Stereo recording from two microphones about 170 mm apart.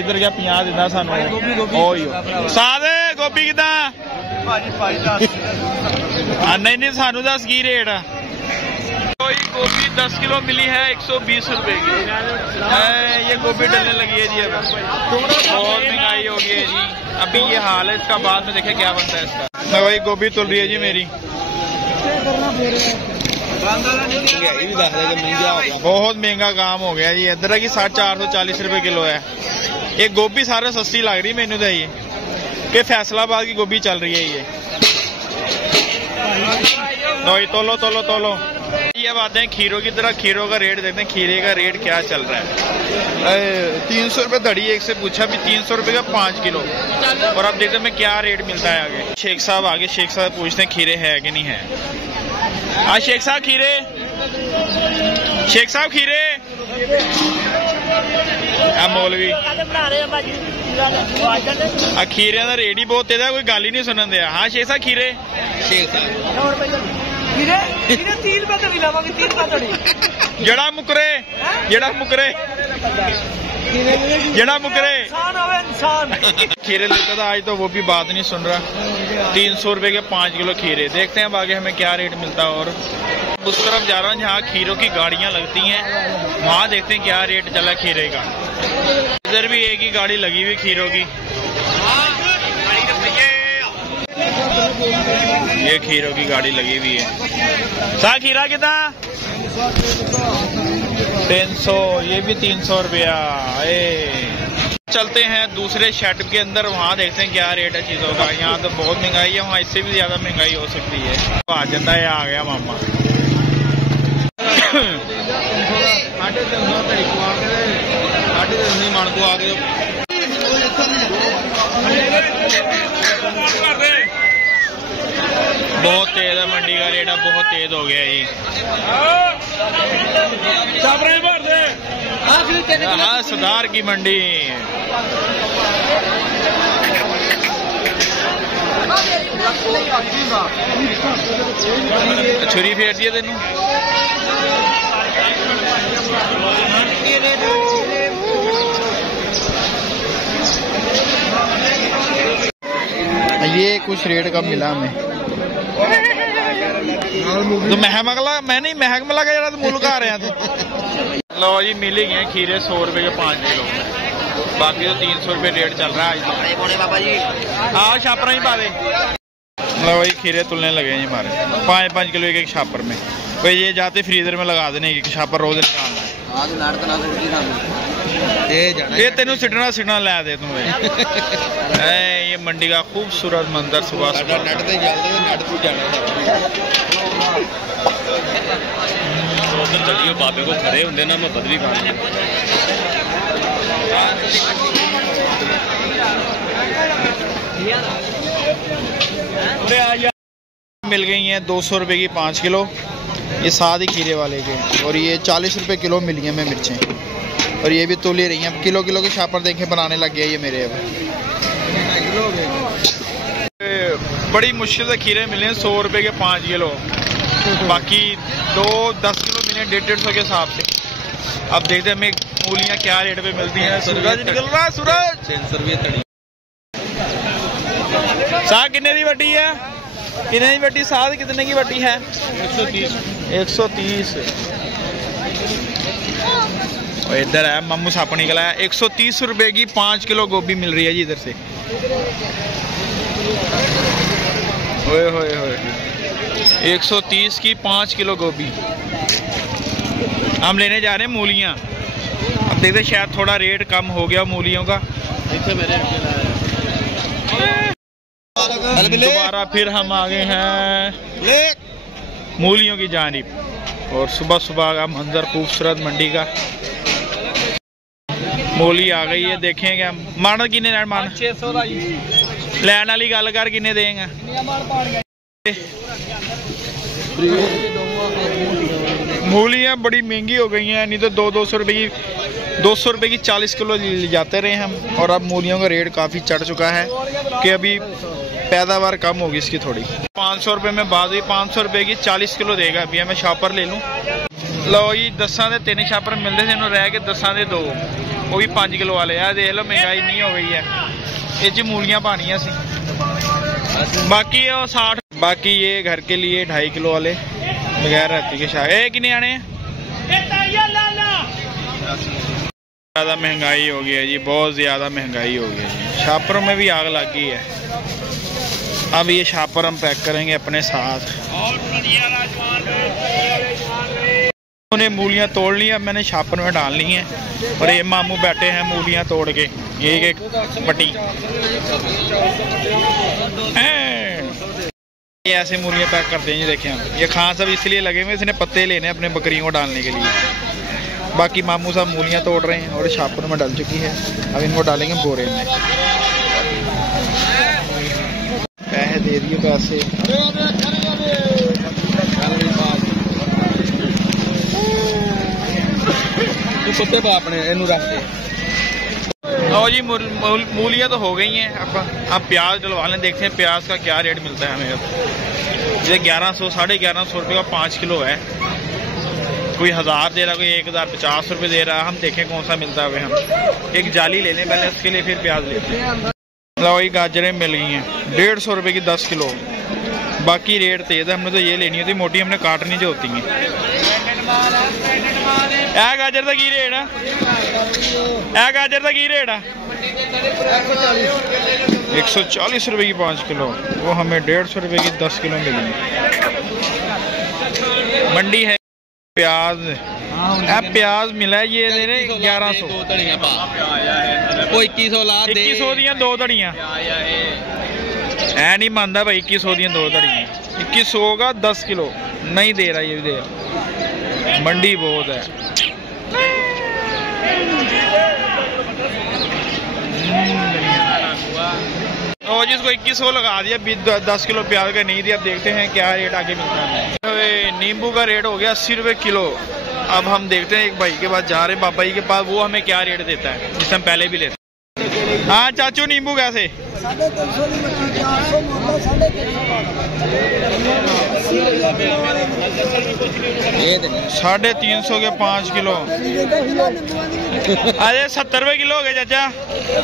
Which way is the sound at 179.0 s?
10° left (ahead or behind).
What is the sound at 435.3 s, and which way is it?
A man's voice, 5° left (ahead or behind).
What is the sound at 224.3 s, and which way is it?
Speech, 5° left (ahead or behind).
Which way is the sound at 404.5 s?
65° left (ahead or behind).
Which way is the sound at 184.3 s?
55° left (ahead or behind).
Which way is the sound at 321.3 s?
50° left (ahead or behind).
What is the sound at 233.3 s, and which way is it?
Speech, 5° right (ahead or behind).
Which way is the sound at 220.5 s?
40° left (ahead or behind).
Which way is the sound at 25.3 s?
5° left (ahead or behind).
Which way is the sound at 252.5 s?
20° left (ahead or behind).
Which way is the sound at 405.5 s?
10° left (ahead or behind).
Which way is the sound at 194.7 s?
55° left (ahead or behind).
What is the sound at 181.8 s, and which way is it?
A man's voice, 5° left (ahead or behind).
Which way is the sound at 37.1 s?
5° left (ahead or behind).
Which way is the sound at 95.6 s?
5° left (ahead or behind).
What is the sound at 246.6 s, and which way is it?
Speech, centre (ahead or behind).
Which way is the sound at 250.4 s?
Centre (ahead or behind).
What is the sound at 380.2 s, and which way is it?
Speech, 5° left (ahead or behind).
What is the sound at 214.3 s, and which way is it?
Speech, centre (ahead or behind).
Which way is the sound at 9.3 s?
10° right (ahead or behind).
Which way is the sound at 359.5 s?
Centre (ahead or behind).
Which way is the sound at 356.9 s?
45° right (ahead or behind).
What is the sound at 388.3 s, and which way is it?
Speech, centre (ahead or behind).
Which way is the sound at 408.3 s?
10° left (ahead or behind).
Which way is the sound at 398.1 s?
5° left (ahead or behind).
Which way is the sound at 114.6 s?
10° left (ahead or behind).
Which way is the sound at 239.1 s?
20° left (ahead or behind).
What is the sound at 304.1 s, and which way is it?
Speech, centre (ahead or behind).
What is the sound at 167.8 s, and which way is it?
A man's voice, 15° right (ahead or behind).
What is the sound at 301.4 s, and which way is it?
Speech, centre (ahead or behind).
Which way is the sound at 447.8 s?
Centre (ahead or behind).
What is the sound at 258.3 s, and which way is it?
Speech, 45° left (ahead or behind).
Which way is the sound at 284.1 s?
5° left (ahead or behind).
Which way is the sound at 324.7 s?
10° left (ahead or behind).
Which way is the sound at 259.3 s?
Centre (ahead or behind).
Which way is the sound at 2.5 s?
Centre (ahead or behind).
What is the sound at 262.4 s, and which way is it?
Speech, 10° left (ahead or behind).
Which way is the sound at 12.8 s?
10° right (ahead or behind).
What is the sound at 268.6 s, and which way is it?
A man's voice, 5° left (ahead or behind).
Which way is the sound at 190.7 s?
60° left (ahead or behind).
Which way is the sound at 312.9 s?
5° left (ahead or behind).